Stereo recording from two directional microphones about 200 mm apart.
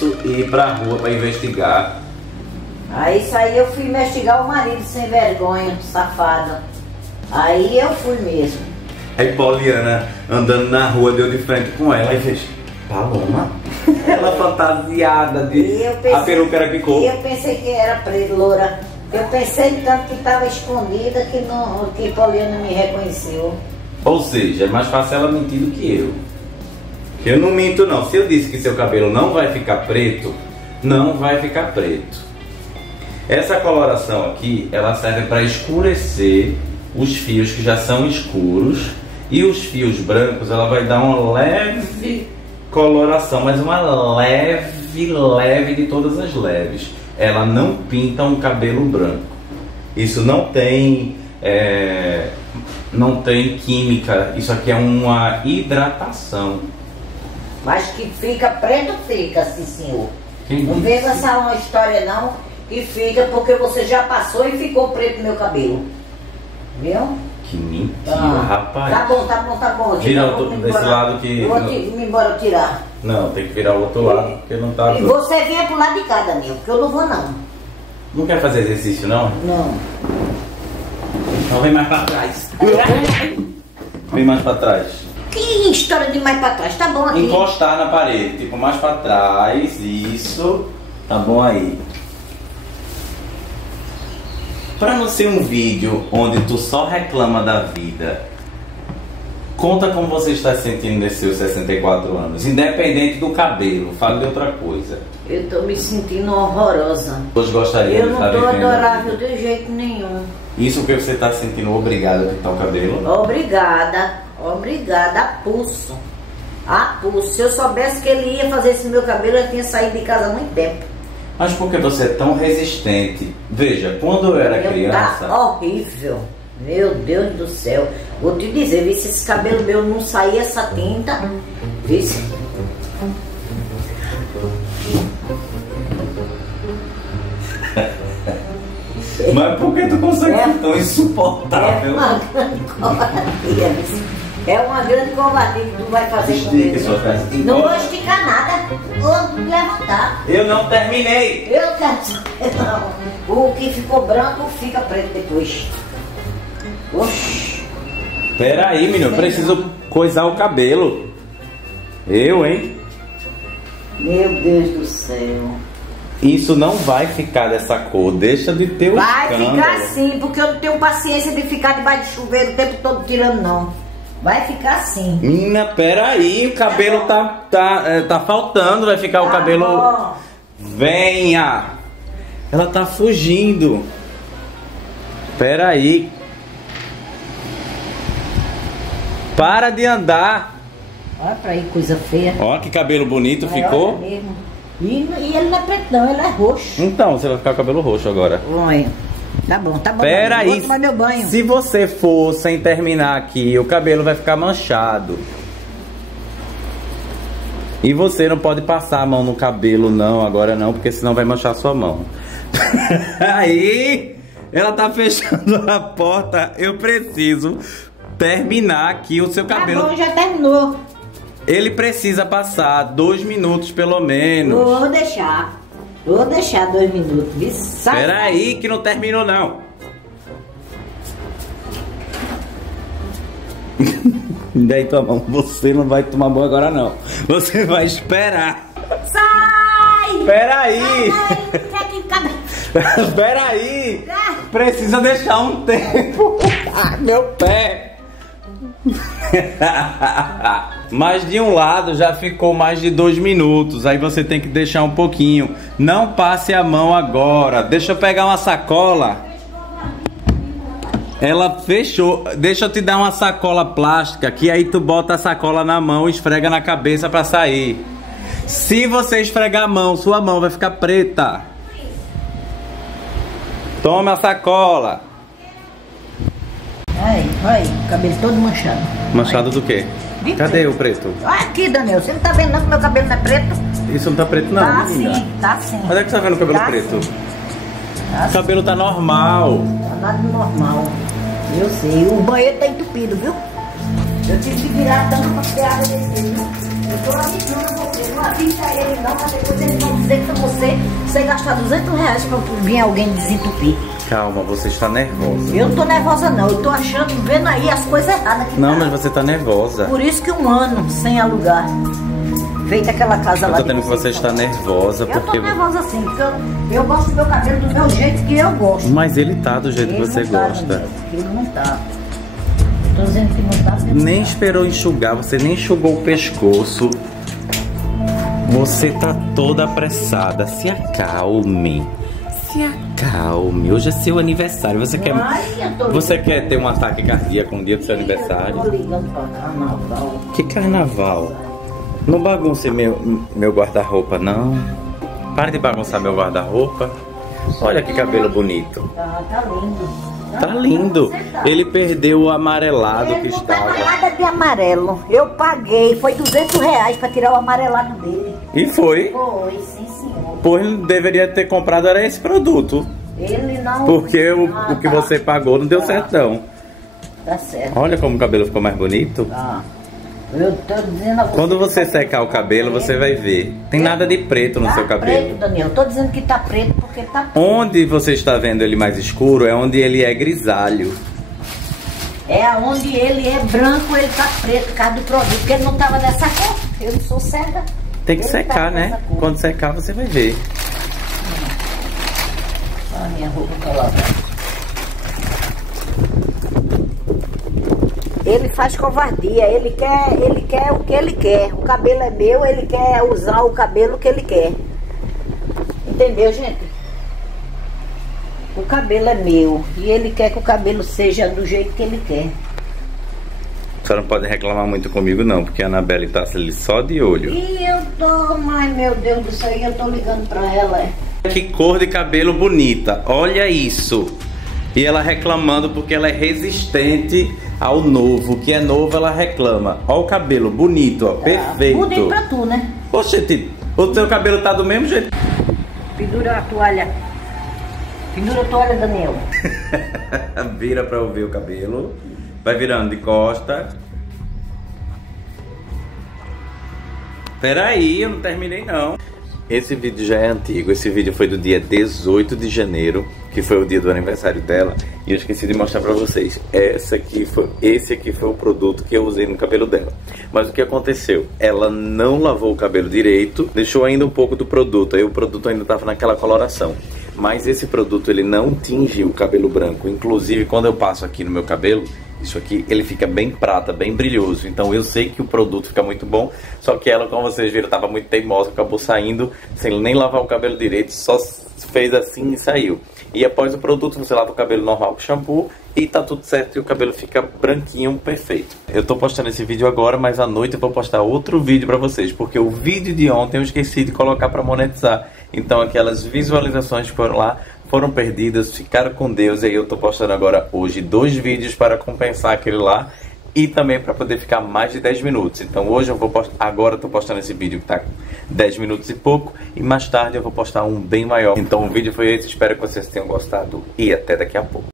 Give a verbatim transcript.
ir pra rua pra investigar. Aí isso aí eu fui investigar o marido sem vergonha, safado. Aí eu fui mesmo. Aí Poliana andando na rua deu de frente com ela e fez: Paloma? Ela fantasiada de... Pensei, a peruca era picou. E eu pensei que era preta, loura. Eu pensei tanto que estava escondida que, não, que Poliana me reconheceu. Ou seja, é mais fácil ela mentir do que eu. Eu não minto não. Se eu disse que seu cabelo não vai ficar preto, não vai ficar preto. Essa coloração aqui, ela serve para escurecer os fios que já são escuros, e os fios brancos ela vai dar uma leve coloração, mas uma leve, leve de todas as leves. Ela não pinta um cabelo branco. Isso não tem, é, não tem química, isso aqui é uma hidratação. Mas que fica preto, fica, sim senhor. Quem não vem essa uma história não, que fica porque você já passou e ficou preto no meu cabelo. Viu? Que mentira, ah, rapaz. Tá bom, tá bom, tá bom. Vira outro, desse lado que... Eu vou me embora tirar. Não, tem que virar o outro lado, porque não tá... E você vinha pro lado de cá, Daniel, porque eu não vou não. Não quer fazer exercício, não? Não. Então vem mais pra trás. Vem mais pra trás. Que história de mais pra trás? Tá bom aqui. Encostar na parede, tipo mais pra trás, isso. Tá bom aí. Pra não ser um vídeo onde tu só reclama da vida, conta como você está se sentindo nesses seus sessenta e quatro anos, independente do cabelo, fale de outra coisa. Eu tô me sentindo horrorosa. Hoje gostaria eu de estar vivendo. Eu não tô adorável de jeito nenhum. Isso porque você está se sentindo obrigada a pintar o cabelo? Obrigada, obrigada, a pulso. A pulso. Se eu soubesse que ele ia fazer esse meu cabelo, eu tinha saído de casa há muito tempo. Mas por que você é tão resistente? Veja, quando eu era meu criança... Tá horrível. Meu Deus do céu. Vou te dizer, vi se esse cabelo meu não sair essa tinta. Vi se... Mas por que tu consegue é, ser tão insuportável? É uma grande covardia. É uma grande covardia que tu vai fazer comigo. Não vou esticar nada, vou levantar. Eu não terminei. Eu quero saber não. O que ficou branco fica preto depois. Oxi. Peraí, menino, eu preciso coisar o cabelo. Eu, hein? Meu Deus do céu. Isso não vai ficar dessa cor, deixa de ter o Vai escândalo. Ficar sim, porque eu não tenho paciência de ficar debaixo de chuveiro o tempo todo tirando, não. Vai ficar assim. Menina, peraí, o cabelo é tá, tá, é, tá faltando, vai ficar tá o cabelo... Bom. Venha! Ela tá fugindo. Peraí. Para de andar. Olha pra aí, coisa feia. Olha que cabelo bonito Vai, ficou. Mesmo. E, e ele não é preto não, ele é roxo. Então, você vai ficar com o cabelo roxo agora. Olha. Tá bom, tá bom. Pera aí, vou tomar meu banho. Se você for sem terminar aqui, o cabelo vai ficar manchado. E você não pode passar a mão no cabelo não, agora não, porque senão vai manchar a sua mão. Aí, ela tá fechando a porta, eu preciso terminar aqui o seu cabelo. Tá bom, já terminou. Ele precisa passar dois minutos pelo menos. Vou deixar. Vou deixar dois minutos. Espera aí que não terminou não. Daí tua mão. Você não vai tomar banho agora não. Você vai esperar. Sai! Espera aí. Espera aí. Precisa deixar um tempo. Ah, meu pé. Mas de um lado já ficou mais de dois minutos. Aí você tem que deixar um pouquinho. Não passe a mão agora. Deixa eu pegar uma sacola. Ela fechou. Deixa eu te dar uma sacola plástica, que aí tu bota a sacola na mão e esfrega na cabeça pra sair. Se você esfregar a mão, sua mão vai ficar preta. Toma a sacola. Ai, ai, cabelo todo manchado. Manchado do quê? De Cadê preto. o preto? Aqui, Daniel, você não tá vendo não que meu cabelo não é preto? Isso não tá preto não, tá menina. sim, tá sim. Onde é que você tá vendo o cabelo tá preto? Tá o cabelo sim. tá normal. Tá nada normal. Eu sei, o banheiro tá entupido, viu? Eu tive que virar a tampa pra ter água descer, viu? Eu tô avisando você, não avisa ele não, mas depois eles vão dizer que você, você gastar duzentos reais pra vir alguém desentupir. Calma, você está nervosa. Eu não tô nervosa não, eu tô achando, vendo aí as coisas erradas aqui. Não, tá. mas você tá nervosa. Por isso que um ano sem alugar. Feita aquela casa eu lá. Eu tô tendo que você está nervosa. Eu porque... tô nervosa sim, porque eu, eu gosto do meu cabelo do meu jeito que eu gosto. Mas ele tá do jeito ele que você tá, gosta. Né? Ele não tá. Eu tô dizendo que não tá. Nem tá. esperou enxugar, você nem enxugou o pescoço. Você tá toda apressada. Se acalme. Se acalme. Hoje é seu aniversário. Você quer, Ai, você quer ter um ataque cardíaco no dia do seu aniversário? Eu tô ligando pra carnaval. Que carnaval? Não bagunce meu, meu guarda-roupa, não. Pare de bagunçar meu guarda-roupa. Olha que cabelo bonito. Tá, tá lindo. Tá lindo. Ele perdeu o amarelado que estava. Não tá nada de amarelo. Eu paguei. Foi duzentos reais pra tirar o amarelado dele. E foi? Foi, sim, senhor. Pois ele deveria ter comprado era esse produto. Ele não... Porque o, ah, o que tá. você pagou não deu tá. certo, não. Tá certo. Olha como o cabelo ficou mais bonito. Tá. Eu tô dizendo a você Quando você secar o cabelo, você vai ver. Tem é. nada de preto no tá seu cabelo. Preto, Daniel. Eu tô dizendo que tá preto porque tá preto. Onde você está vendo ele mais escuro é onde ele é grisalho. É onde ele é branco, ele tá preto por causa do produto. Porque ele não tava dessa cor. Eu não sou cega. Tem que ele secar, né? Quando secar, você vai ver. Olha a minha roupa pra lá. Ele faz covardia, ele quer, ele quer o que ele quer. O cabelo é meu, ele quer usar o cabelo que ele quer. Entendeu, gente? O cabelo é meu e ele quer que o cabelo seja do jeito que ele quer. A senhora não pode reclamar muito comigo não, porque a Anabelle tá ali só de olho. E eu tô, ai meu Deus do céu, eu tô ligando pra ela. É. Que cor de cabelo bonita, olha isso. E ela reclamando porque ela é resistente ao novo. Que é novo, ela reclama. Ó o cabelo, bonito, ó, tá. perfeito. Bonito pra tu, né? Oxe, o teu cabelo tá do mesmo jeito. Pendura a toalha. Pendura a toalha, Daniel. Vira pra ouvir o cabelo. Vai virando de costa. Peraí, eu não terminei não. Esse vídeo já é antigo, esse vídeo foi do dia dezoito de janeiro, que foi o dia do aniversário dela, e eu esqueci de mostrar pra vocês. Essa aqui foi, esse aqui foi o produto que eu usei no cabelo dela. Mas o que aconteceu? Ela não lavou o cabelo direito, deixou ainda um pouco do produto, aí o produto ainda tava naquela coloração. Mas esse produto ele não tinge o cabelo branco, inclusive quando eu passo aqui no meu cabelo, isso aqui, ele fica bem prata, bem brilhoso. Então eu sei que o produto fica muito bom. Só que ela, como vocês viram, estava muito teimosa. Acabou saindo sem nem lavar o cabelo direito. Só fez assim e saiu. E após o produto, você lava o cabelo normal com shampoo. E tá tudo certo e o cabelo fica branquinho, perfeito. Eu tô postando esse vídeo agora, mas à noite eu vou postar outro vídeo pra vocês. Porque o vídeo de ontem eu esqueci de colocar pra monetizar. Então aquelas visualizações que foram lá foram perdidas, ficaram com Deus. E aí eu tô postando agora hoje dois vídeos para compensar aquele lá. E também para poder ficar mais de dez minutos. Então hoje eu vou postar, agora eu tô postando esse vídeo que tá com dez minutos e pouco. E mais tarde eu vou postar um bem maior. Então o vídeo foi esse, espero que vocês tenham gostado. E até daqui a pouco.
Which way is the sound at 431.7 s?
10° left (ahead or behind).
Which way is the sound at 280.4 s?
15° left (ahead or behind).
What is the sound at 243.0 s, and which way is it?
A man's voice, 25° left (ahead or behind).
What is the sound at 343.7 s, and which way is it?
Speech, 5° right (ahead or behind).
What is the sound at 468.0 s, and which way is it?
Speech, 10° left (ahead or behind).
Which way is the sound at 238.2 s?
40° left (ahead or behind).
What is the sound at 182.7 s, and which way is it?
Speech, 45° left (ahead or behind).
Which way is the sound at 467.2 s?
10° left (ahead or behind).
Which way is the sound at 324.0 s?
15° left (ahead or behind).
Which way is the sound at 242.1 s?
5° left (ahead or behind).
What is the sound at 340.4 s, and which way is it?
Speech, 35° left (ahead or behind).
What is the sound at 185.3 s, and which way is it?
Speech, 10° left (ahead or behind).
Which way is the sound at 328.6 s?
20° left (ahead or behind).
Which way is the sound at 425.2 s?
5° left (ahead or behind).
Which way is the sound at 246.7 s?
25° left (ahead or behind).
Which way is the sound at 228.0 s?
55° left (ahead or behind).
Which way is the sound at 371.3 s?
15° left (ahead or behind).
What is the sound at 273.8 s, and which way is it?
A man's voice, 10° right (ahead or behind).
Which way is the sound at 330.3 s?
25° left (ahead or behind).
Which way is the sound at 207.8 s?
15° right (ahead or behind).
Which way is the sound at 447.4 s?
20° left (ahead or behind).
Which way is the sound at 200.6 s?
55° right (ahead or behind).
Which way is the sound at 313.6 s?
20° left (ahead or behind).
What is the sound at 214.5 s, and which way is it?
A man's voice, 40° left (ahead or behind).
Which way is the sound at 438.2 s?
5° left (ahead or behind).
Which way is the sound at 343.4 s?
15° left (ahead or behind).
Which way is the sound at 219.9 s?
35° right (ahead or behind).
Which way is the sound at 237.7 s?
25° left (ahead or behind).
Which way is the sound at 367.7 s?
10° left (ahead or behind).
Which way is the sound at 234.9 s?
15° left (ahead or behind).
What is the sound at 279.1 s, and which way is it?
Speech, 5° left (ahead or behind).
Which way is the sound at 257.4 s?
5° right (ahead or behind).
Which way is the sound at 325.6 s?
Centre (ahead or behind).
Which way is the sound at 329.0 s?
35° left (ahead or behind).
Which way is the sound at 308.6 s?
20° left (ahead or behind).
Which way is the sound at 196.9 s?
5° left (ahead or behind).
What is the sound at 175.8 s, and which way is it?
Speech, 30° right (ahead or behind).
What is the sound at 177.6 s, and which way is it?
A man's voice, centre (ahead or behind).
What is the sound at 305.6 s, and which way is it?
A woman's voice, 5° left (ahead or behind).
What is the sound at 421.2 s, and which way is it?
Speech, 10° left (ahead or behind).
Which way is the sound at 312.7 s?
10° left (ahead or behind).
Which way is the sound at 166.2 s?
5° right (ahead or behind).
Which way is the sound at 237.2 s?
45° left (ahead or behind).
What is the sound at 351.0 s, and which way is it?
A man's voice, 25° left (ahead or behind).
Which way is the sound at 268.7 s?
5° left (ahead or behind).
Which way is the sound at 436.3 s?
5° left (ahead or behind).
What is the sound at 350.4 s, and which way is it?
Speech, 20° left (ahead or behind).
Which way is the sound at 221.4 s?
60° left (ahead or behind).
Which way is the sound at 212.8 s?
45° left (ahead or behind).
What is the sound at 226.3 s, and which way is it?
A woman's voice, 35° right (ahead or behind).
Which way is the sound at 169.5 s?
10° right (ahead or behind).